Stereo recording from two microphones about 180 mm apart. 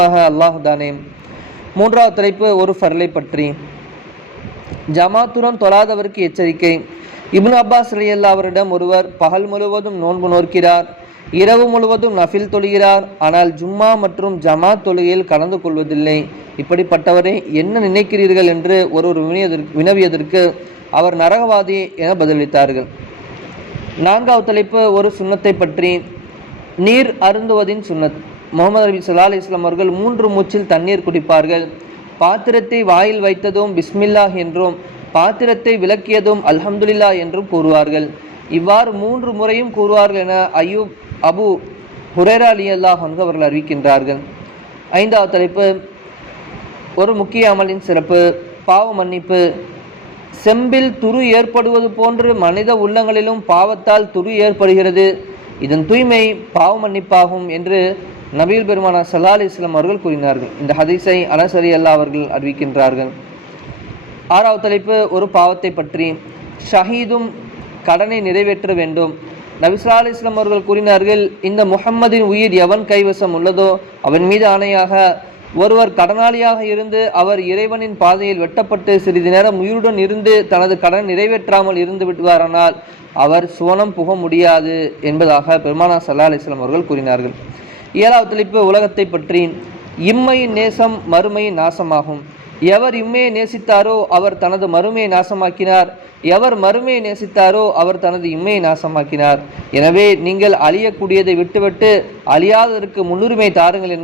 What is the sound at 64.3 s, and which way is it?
A man's voice, 55° right (ahead or behind).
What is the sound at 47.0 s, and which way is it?
A man's voice, 55° right (ahead or behind).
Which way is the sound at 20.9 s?
60° right (ahead or behind).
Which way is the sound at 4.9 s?
55° right (ahead or behind).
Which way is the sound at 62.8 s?
50° right (ahead or behind).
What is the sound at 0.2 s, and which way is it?
Speech, 55° right (ahead or behind).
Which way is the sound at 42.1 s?
50° right (ahead or behind).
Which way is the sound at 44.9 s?
55° right (ahead or behind).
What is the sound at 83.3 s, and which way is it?
A man's voice, 55° right (ahead or behind).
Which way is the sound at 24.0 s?
55° right (ahead or behind).